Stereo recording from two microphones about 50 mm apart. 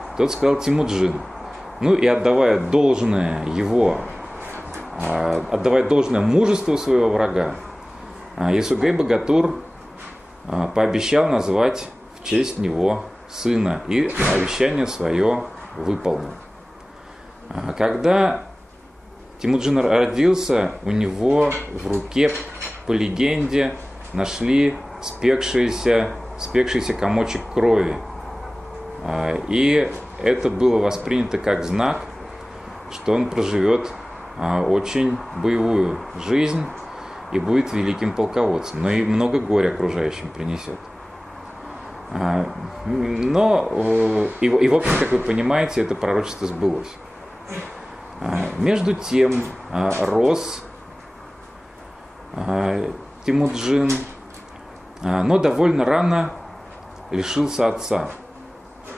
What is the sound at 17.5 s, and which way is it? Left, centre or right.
Speech, centre.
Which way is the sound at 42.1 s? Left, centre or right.
Centre.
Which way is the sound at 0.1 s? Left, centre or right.
Centre.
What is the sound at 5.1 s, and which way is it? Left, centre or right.
Speech, centre.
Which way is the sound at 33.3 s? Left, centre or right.
Centre.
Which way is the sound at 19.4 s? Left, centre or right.
Centre.